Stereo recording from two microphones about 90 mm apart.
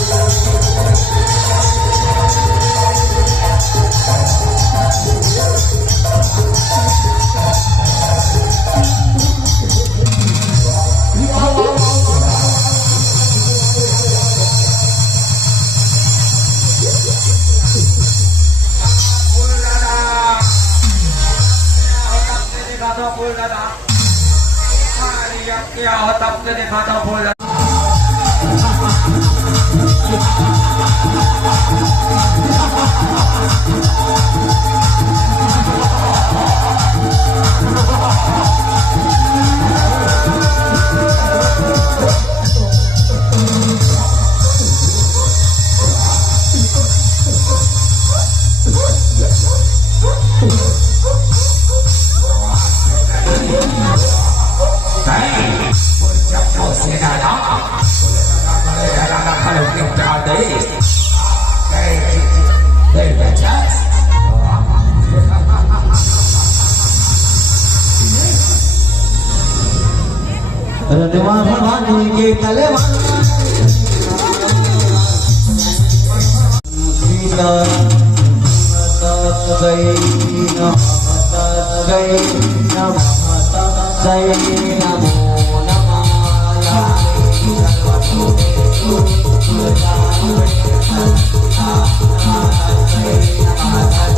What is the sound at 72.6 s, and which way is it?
Music, 40° right (ahead or behind).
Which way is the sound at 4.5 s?
35° right (ahead or behind).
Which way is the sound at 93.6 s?
15° right (ahead or behind).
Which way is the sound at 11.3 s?
35° right (ahead or behind).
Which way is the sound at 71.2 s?
35° right (ahead or behind).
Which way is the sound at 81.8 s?
15° right (ahead or behind).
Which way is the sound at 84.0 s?
15° right (ahead or behind).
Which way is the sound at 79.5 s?
5° right (ahead or behind).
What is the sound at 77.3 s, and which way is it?
Music, centre (ahead or behind).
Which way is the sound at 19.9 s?
35° right (ahead or behind).